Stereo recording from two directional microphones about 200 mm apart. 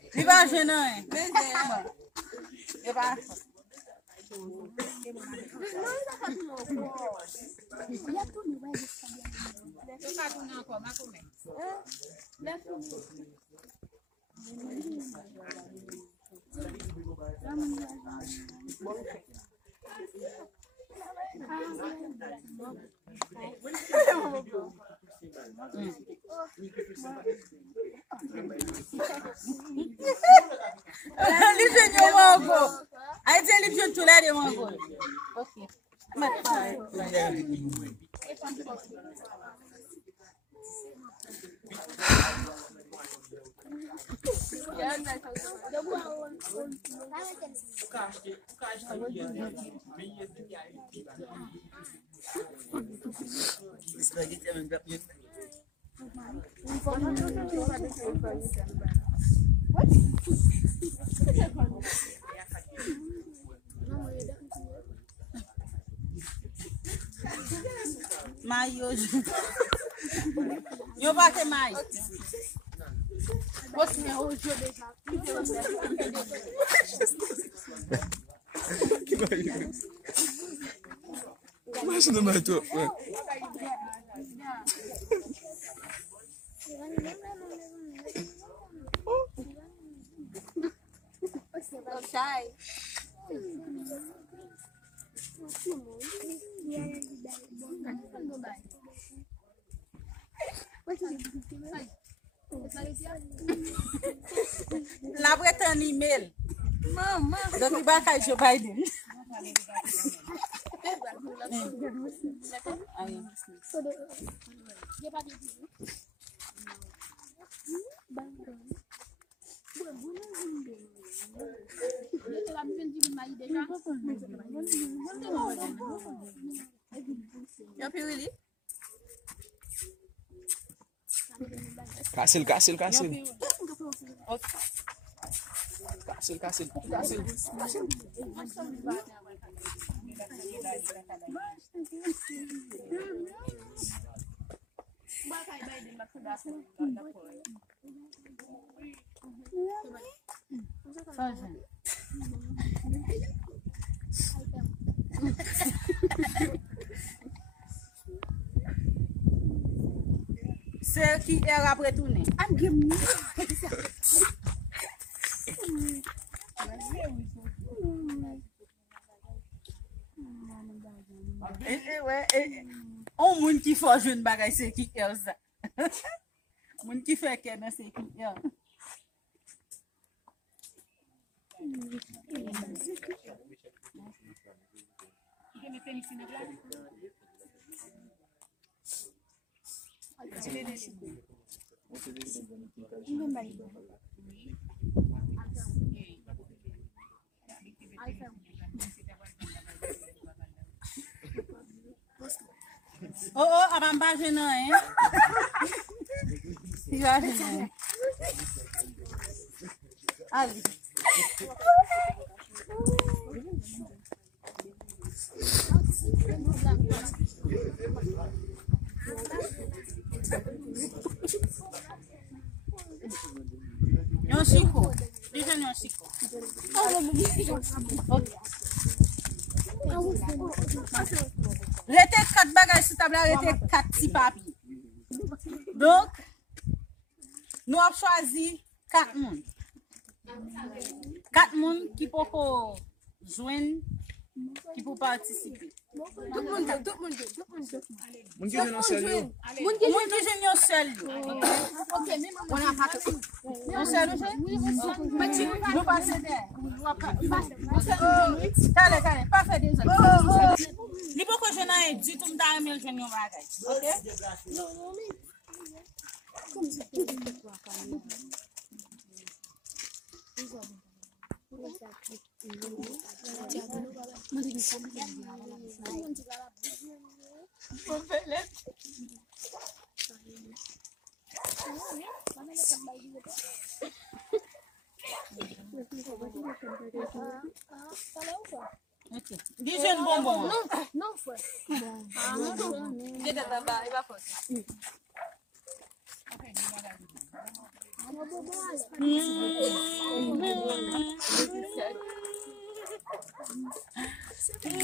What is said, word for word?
đi ba xe này lên xe mà đi ba Lipsen yo mango. I say lipsen to let him go. Okay. Mai hoje. Eu vou ter mais. Você é hoje eu deixo. Que barulho. Mas não mais tu. Sai. La boîte un email. Maman. Donc il va faire Joe Biden. Kasil, kasil, kasil. Kasil, kasil, kasil, kasil. C'est qui est après tourner. E, e, we, e, on moun ki fò joun bagay se ki el sa. Moun ki fè ken se ki el. Oh oh, abang baje nan hein. Baje nan. Ali. Yon chico. Déjà yon chico. Rete quatre bagages sur table, rete quatre petits papiers. Donc, nous avons choisi quatre moun. Quatre moun qui peuvent joindre, qui peuvent participer. Tout le monde, tout le monde, tout le monde. Moun qui joue en seul. Moun qui joue en seul. Ok, mais on a pas tout. On seul jeu? Nous passons derrière. Allez, allez, pas faire des autres. Li pou ko jena e di tou mta amel jwen yon bagay. Ok? Ok. Dis jeune bonbon. Non, non, frère. Ah, non, non. Il va pas, il va pas. Ok,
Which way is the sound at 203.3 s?
20° left (ahead or behind).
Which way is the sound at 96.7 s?
45° right (ahead or behind).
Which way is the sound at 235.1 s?
Centre (ahead or behind).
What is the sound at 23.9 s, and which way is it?
Snake, 10° right (ahead or behind).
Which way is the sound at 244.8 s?
15° left (ahead or behind).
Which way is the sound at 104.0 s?
5° left (ahead or behind).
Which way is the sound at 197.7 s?
5° left (ahead or behind).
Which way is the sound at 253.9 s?
10° left (ahead or behind).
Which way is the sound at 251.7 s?
5° right (ahead or behind).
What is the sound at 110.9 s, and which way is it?
A woman's voice, centre (ahead or behind).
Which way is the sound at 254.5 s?
Centre (ahead or behind).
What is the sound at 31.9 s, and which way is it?
Speech, 10° right (ahead or behind).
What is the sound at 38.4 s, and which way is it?
Speech, 30° right (ahead or behind).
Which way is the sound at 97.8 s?
5° left (ahead or behind).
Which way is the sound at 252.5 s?
25° right (ahead or behind).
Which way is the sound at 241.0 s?
10° left (ahead or behind).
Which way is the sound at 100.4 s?
Centre (ahead or behind).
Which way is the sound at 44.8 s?
Centre (ahead or behind).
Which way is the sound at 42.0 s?
5° right (ahead or behind).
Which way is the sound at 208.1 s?
Centre (ahead or behind).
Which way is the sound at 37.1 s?
60° left (ahead or behind).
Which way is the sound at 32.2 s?
10° left (ahead or behind).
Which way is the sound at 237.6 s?
15° left (ahead or behind).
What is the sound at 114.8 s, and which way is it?
Music, 10° left (ahead or behind).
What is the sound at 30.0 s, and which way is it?
Speech, 5° left (ahead or behind).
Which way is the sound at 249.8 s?
15° left (ahead or behind).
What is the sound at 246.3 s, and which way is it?
Speech, 10° left (ahead or behind).